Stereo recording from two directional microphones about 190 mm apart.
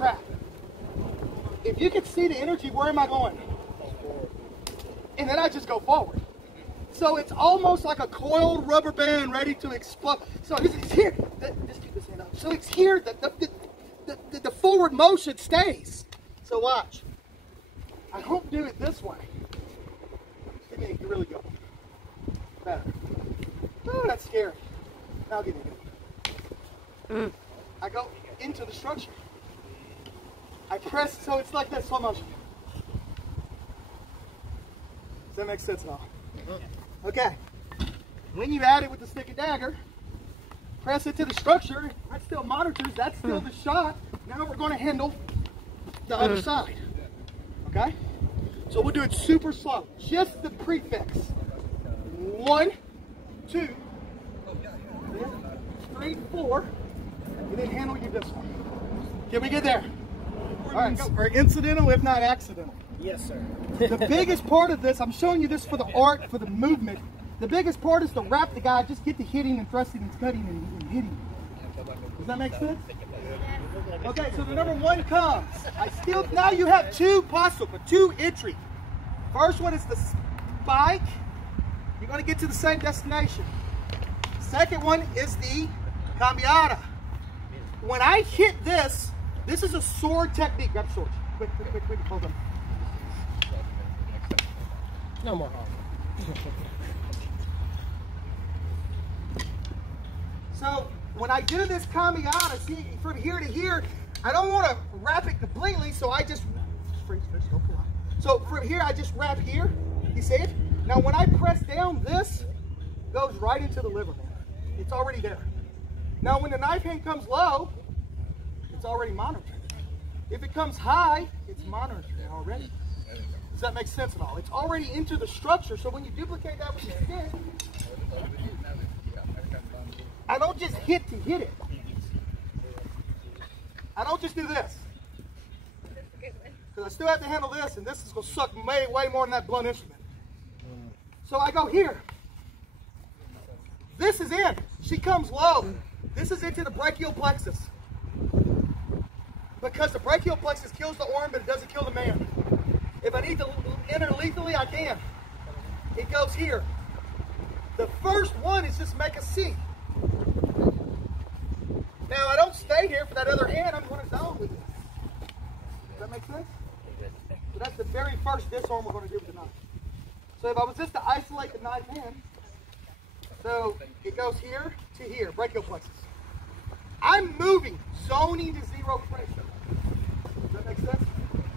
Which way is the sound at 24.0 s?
5° left (ahead or behind).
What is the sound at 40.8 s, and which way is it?
Speech, centre (ahead or behind).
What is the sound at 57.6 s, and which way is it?
Speech, centre (ahead or behind).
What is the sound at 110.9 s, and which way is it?
Speech, 5° right (ahead or behind).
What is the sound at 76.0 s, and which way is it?
Speech, 5° right (ahead or behind).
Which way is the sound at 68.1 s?
5° right (ahead or behind).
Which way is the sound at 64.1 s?
Centre (ahead or behind).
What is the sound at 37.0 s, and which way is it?
Speech, 15° left (ahead or behind).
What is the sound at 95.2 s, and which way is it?
Speech, 25° left (ahead or behind).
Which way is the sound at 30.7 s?
Centre (ahead or behind).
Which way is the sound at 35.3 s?
10° left (ahead or behind).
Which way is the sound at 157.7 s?
5° right (ahead or behind).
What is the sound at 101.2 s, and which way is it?
Speech, 5° right (ahead or behind).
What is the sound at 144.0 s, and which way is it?
Speech, 5° right (ahead or behind).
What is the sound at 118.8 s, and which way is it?
Speech, 5° right (ahead or behind).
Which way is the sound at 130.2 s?
5° right (ahead or behind).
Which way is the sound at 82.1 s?
Centre (ahead or behind).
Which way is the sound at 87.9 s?
5° right (ahead or behind).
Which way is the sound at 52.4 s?
Centre (ahead or behind).